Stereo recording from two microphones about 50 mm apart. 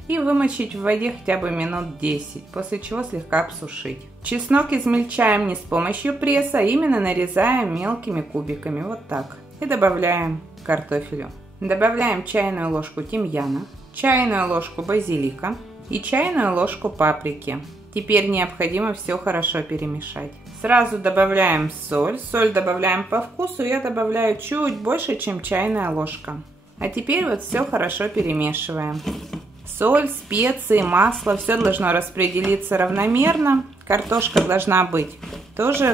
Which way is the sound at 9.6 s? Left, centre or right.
Right.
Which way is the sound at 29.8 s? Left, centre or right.
Right.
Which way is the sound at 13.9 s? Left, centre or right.
Right.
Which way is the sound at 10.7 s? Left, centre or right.
Right.